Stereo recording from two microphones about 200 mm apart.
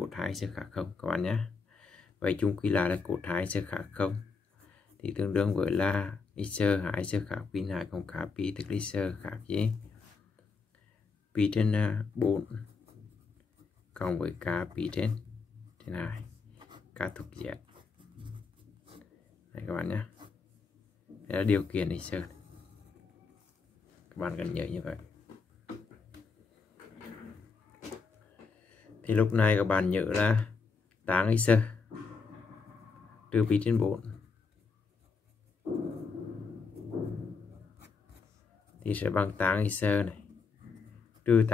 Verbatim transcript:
cột hai sẽ khác không các bạn nhé. Vậy chung quy là, là cột hai sẽ khác không thì tương đương với là x hai sẽ khác pin hai cộng k pi, tức x khác gì pi trên bốn cộng với k pi trên trên hai k thuộc z. Đây các bạn nhé, đây là điều kiện x. Các bạn cần nhớ như vậy. Thì lúc này các bạn nhớ là tang x trừ pi trên bốn thì sẽ bằng tang x này trừ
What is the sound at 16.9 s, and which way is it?
Speech, 5° left (ahead or behind).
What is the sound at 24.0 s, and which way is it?
Speech, 5° left (ahead or behind).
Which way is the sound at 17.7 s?
25° right (ahead or behind).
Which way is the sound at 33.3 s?
5° left (ahead or behind).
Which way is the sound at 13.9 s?
5° left (ahead or behind).